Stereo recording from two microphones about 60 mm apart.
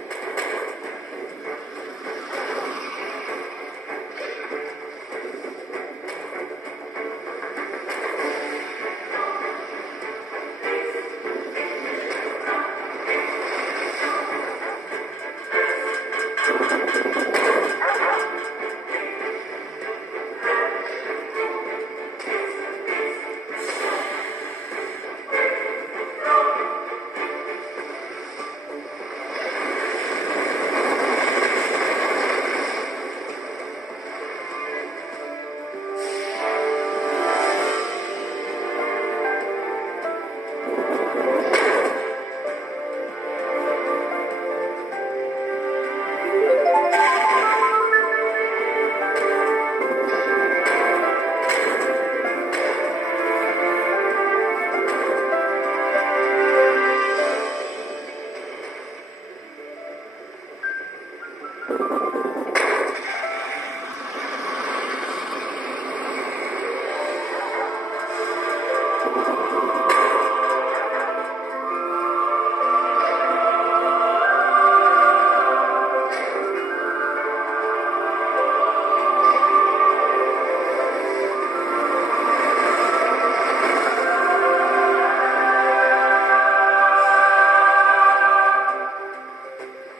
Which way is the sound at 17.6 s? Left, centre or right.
Left.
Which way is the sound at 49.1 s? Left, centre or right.
Centre.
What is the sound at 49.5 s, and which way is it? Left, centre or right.
Music, left.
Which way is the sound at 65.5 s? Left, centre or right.
Right.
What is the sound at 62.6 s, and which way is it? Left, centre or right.
Music, centre.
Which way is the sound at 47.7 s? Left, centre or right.
Left.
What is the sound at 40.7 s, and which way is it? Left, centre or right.
Music, centre.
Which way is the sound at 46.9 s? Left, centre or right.
Left.